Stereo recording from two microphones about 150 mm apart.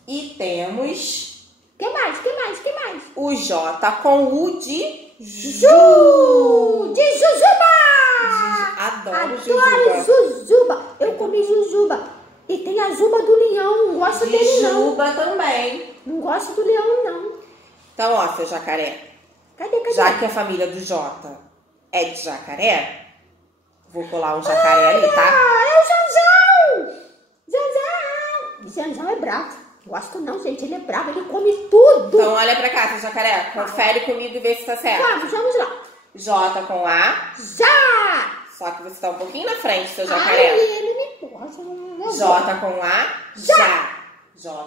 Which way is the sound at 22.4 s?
15° right (ahead or behind).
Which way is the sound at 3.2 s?
20° right (ahead or behind).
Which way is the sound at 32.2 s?
15° right (ahead or behind).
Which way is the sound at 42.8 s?
20° right (ahead or behind).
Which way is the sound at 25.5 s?
15° left (ahead or behind).